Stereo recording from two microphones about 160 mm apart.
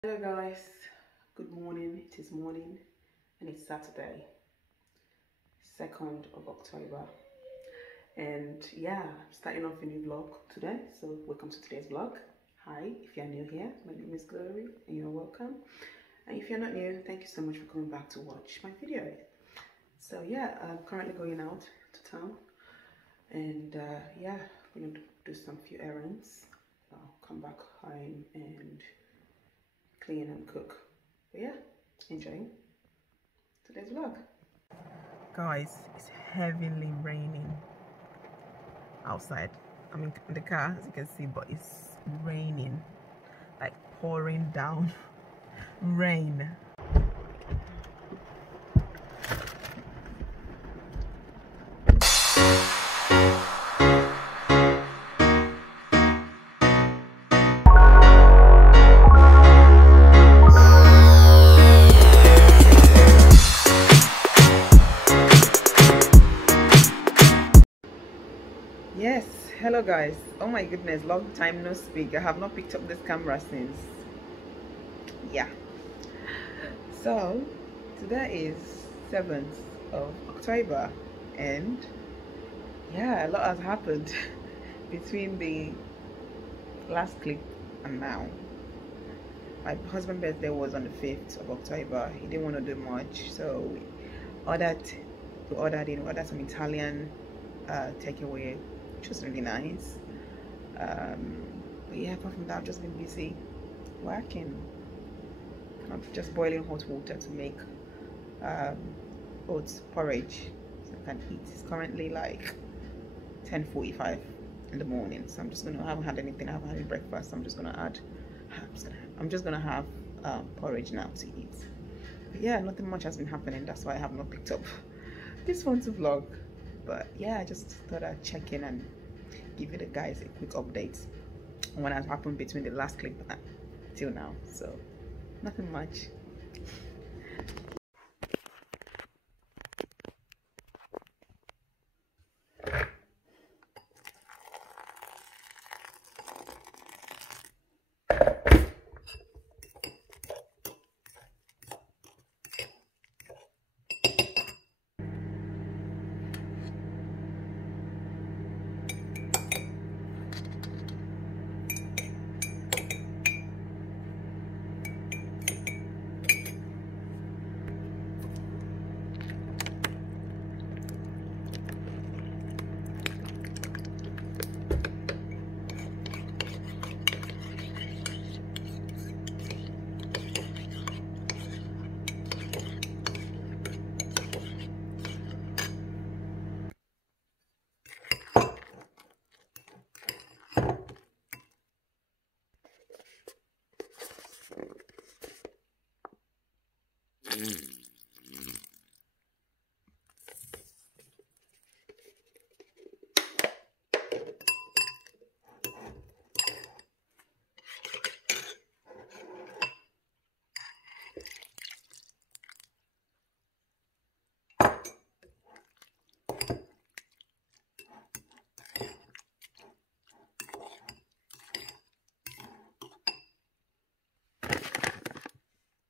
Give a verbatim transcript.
Hello guys, good morning. It is morning and it's Saturday, second of October, and yeah, I'm starting off a new vlog today. So welcome to today's vlog. Hi, if you're new here, my name is Glory and you're welcome, and if you're not new, thank you so much for coming back to watch my videos. So yeah, I'm currently going out to town, and uh, yeah, I'm gonna do some few errands. I'll come back home and clean and cook. But yeah, enjoying today's vlog. Guys, it's heavily raining outside. I'm in the car, as you can see, but it's raining, like pouring down rain. Yes, hello guys. Oh my goodness, long time no speak. I have not picked up this camera since, yeah. So today is seventh of October, and yeah, a lot has happened between the last clip and now. My husband's birthday was on the fifth of October. He didn't want to do much, so we ordered we ordered in we ordered some Italian uh, takeaway, which was really nice. Um, but yeah, apart from that, I've just been busy working. I'm just boiling hot water to make um, oats porridge so I can eat. It's currently like ten forty-five in the morning, so I'm just gonna. I haven't had anything. I haven't had any breakfast. So I'm just gonna add. I'm just gonna. I'm just gonna have um, porridge now to eat. But yeah, nothing much has been happening. That's why I have not picked up this one to vlog. But yeah, I just thought I'd check in and give you the guys a quick update on what has happened between the last clip and till now. So nothing much.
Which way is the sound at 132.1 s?
Centre (ahead or behind).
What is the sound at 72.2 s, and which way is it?
Speech, 15° left (ahead or behind).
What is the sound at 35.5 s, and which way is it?
Speech, 20° left (ahead or behind).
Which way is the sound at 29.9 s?
20° left (ahead or behind).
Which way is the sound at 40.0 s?
15° left (ahead or behind).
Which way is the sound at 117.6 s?
10° left (ahead or behind).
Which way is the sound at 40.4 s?
Centre (ahead or behind).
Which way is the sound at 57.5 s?
Centre (ahead or behind).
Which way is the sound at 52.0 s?
Centre (ahead or behind).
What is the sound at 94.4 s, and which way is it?
Speech, 5° left (ahead or behind).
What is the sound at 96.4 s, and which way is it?
Speech, 10° left (ahead or behind).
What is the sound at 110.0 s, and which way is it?
Speech, centre (ahead or behind).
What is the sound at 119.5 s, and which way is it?
Speech, 10° left (ahead or behind).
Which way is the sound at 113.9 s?
Centre (ahead or behind).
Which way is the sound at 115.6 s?
Centre (ahead or behind).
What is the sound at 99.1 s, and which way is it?
Speech, 15° left (ahead or behind).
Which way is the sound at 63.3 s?
Centre (ahead or behind).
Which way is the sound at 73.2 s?
Centre (ahead or behind).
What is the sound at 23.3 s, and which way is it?
Speech, 20° left (ahead or behind).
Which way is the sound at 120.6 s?
5° right (ahead or behind).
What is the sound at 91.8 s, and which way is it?
Speech, centre (ahead or behind).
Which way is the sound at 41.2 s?
20° left (ahead or behind).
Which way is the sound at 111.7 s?
5° left (ahead or behind).